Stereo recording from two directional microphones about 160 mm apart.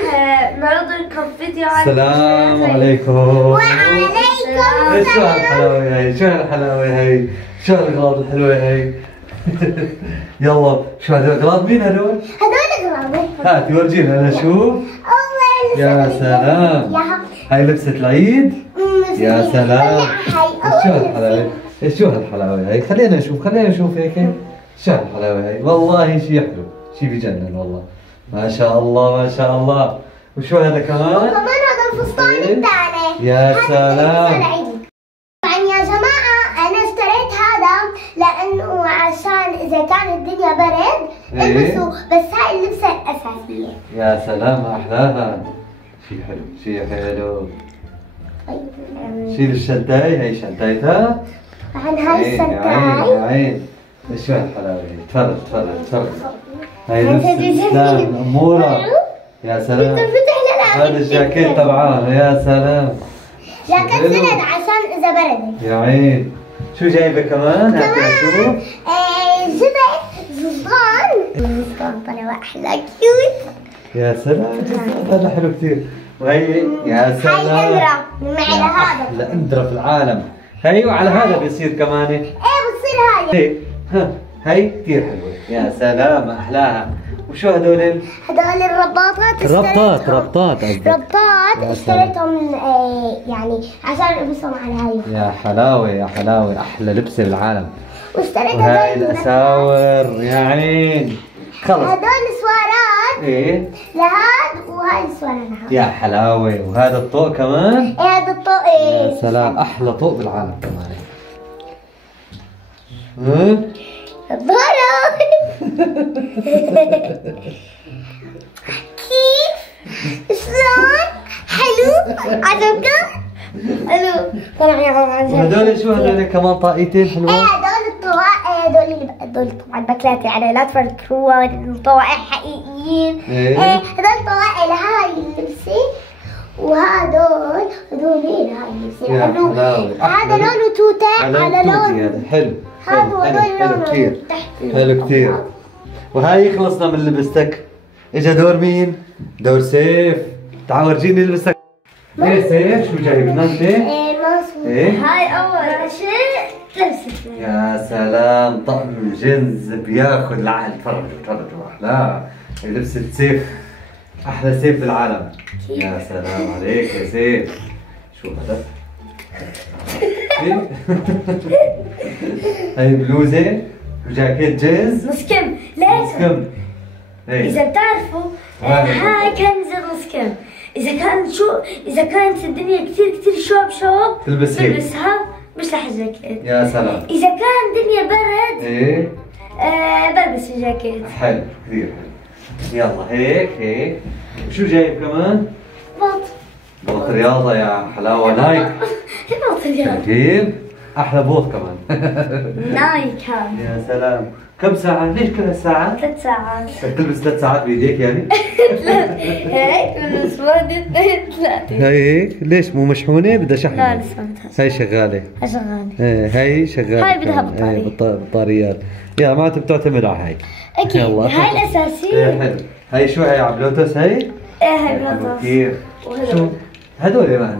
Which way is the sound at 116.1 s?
10° left (ahead or behind).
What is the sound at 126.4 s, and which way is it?
Speech, 15° right (ahead or behind).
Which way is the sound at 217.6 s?
65° right (ahead or behind).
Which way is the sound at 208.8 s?
15° left (ahead or behind).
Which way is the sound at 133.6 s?
15° left (ahead or behind).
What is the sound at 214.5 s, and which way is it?
Speech, 85° right.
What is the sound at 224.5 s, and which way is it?
A child's voice, 10° left (ahead or behind).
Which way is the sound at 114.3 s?
5° left (ahead or behind).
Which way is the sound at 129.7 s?
10° left (ahead or behind).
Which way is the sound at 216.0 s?
85° right.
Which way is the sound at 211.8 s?
85° right.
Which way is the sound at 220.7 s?
40° left (ahead or behind).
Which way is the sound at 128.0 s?
15° left (ahead or behind).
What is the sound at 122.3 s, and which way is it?
A child's voice, centre (ahead or behind).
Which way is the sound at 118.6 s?
10° left (ahead or behind).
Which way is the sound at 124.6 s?
35° left (ahead or behind).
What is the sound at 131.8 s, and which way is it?
A child's voice, centre (ahead or behind).